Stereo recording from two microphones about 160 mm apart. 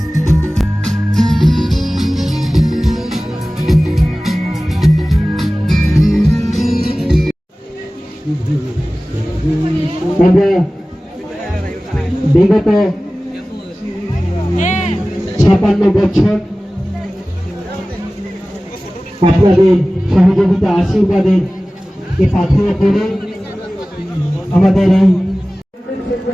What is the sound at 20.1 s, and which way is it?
A man's voice, centre (ahead or behind).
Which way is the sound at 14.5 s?
50° left (ahead or behind).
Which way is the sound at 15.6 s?
Centre (ahead or behind).